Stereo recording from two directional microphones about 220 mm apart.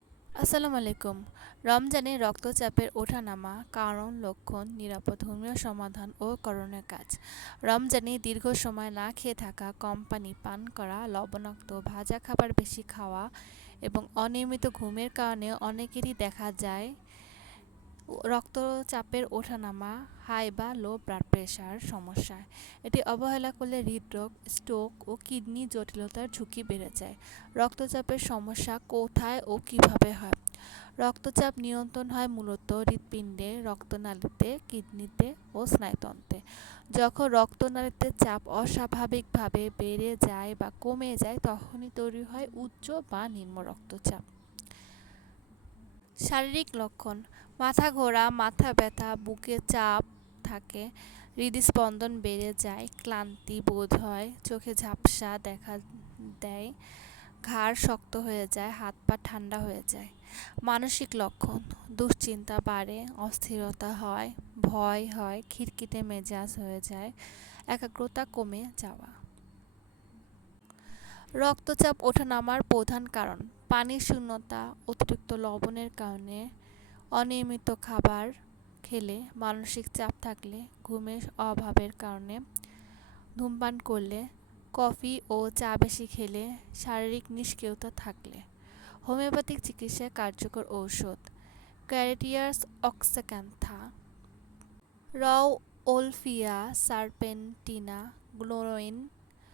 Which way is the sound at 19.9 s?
45° right (ahead or behind).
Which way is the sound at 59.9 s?
50° right (ahead or behind).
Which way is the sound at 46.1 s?
45° right (ahead or behind).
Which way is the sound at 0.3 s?
45° right (ahead or behind).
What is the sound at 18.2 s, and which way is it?
A woman's voice, 45° right (ahead or behind).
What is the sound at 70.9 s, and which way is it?
A woman's voice, 45° right (ahead or behind).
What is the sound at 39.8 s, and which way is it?
A woman's voice, 45° right (ahead or behind).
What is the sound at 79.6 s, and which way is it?
A woman's voice, 45° right (ahead or behind).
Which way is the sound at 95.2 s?
40° right (ahead or behind).